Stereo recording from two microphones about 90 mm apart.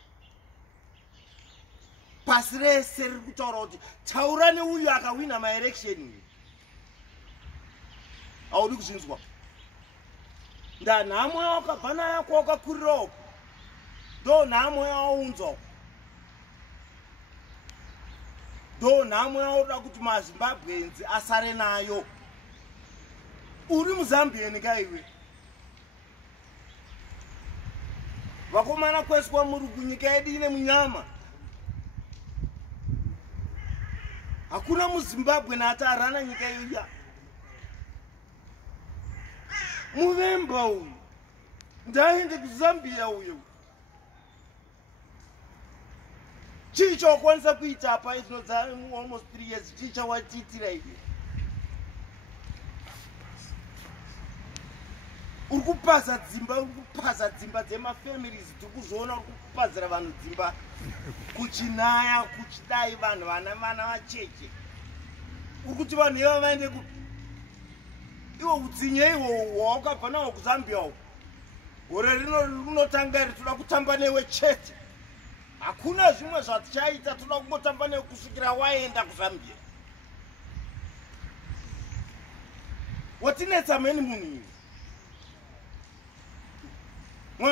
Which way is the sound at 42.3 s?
20° right (ahead or behind).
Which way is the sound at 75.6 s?
85° left.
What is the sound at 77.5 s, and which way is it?
Speech, 70° left (ahead or behind).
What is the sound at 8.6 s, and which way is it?
A man's voice, 90° left.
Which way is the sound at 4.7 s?
70° left (ahead or behind).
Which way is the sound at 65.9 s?
90° left.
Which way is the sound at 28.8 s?
90° left.